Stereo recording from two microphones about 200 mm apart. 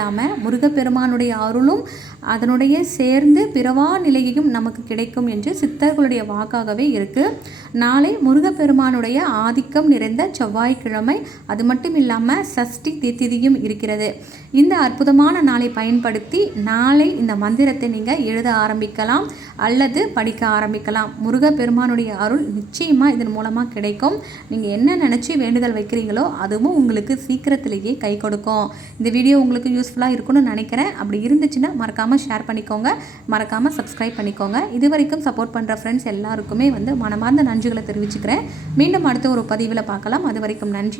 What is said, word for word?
இல்லாமல் முருகப்பெருமானுடைய அருளும் அதனுடைய சேர்ந்து பிறவா நிலையையும் நமக்கு கிடைக்கும் என்று சித்தர்களுடைய வாக்காகவே இருக்குது. நாளை முருகப்பெருமானுடைய ஆதிக்கம் நிறைந்த செவ்வாய்க்கிழமை, அது மட்டும் இல்லாமல் சஷ்டி திதியும் இருக்கிறது. இந்த அற்புதமான நாளை பயன்படுத்தி நாளை இந்த மந்திரத்தை நீங்கள் எழுத ஆரம்பிக்கலாம் அல்லது படிக்க ஆரம்பிக்கலாம். முருகப்பெருமானுடைய அருள் நிச்சயமாக இதன் மூலமாக கிடைக்கும். நீங்கள் என்ன நினச்சி வேண்டுதல் வைக்கிறீங்களோ அதுவும் உங்களுக்கு சீக்கிரத்திலேயே கை கொடுக்கும். இந்த வீடியோ உங்களுக்கு யூஸ்ஃபுல்லாக இருக்கும்னு நினைக்கிறேன். அப்படி இருந்துச்சுன்னா மறக்காமல் ஷேர் பண்ணிக்கோங்க, மறக்காமல் சப்ஸ்கிரைப் பண்ணிக்கோங்க. இது வரைக்கும் சப்போர்ட் பண்ணுற ஃப்ரெண்ட்ஸ் எல்லாருக்குமே வந்து மனமார்ந்த நன்றிகளை தெரிவிச்சுக்கிறேன். மீண்டும் அடுத்த ஒரு பதிவில் பார்க்கலாம். அது வரைக்கும் நன்றி.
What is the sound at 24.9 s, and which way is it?
A woman's voice, 15° right (ahead or behind).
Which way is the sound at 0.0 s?
20° right (ahead or behind).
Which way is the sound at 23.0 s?
20° right (ahead or behind).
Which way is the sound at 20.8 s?
20° right (ahead or behind).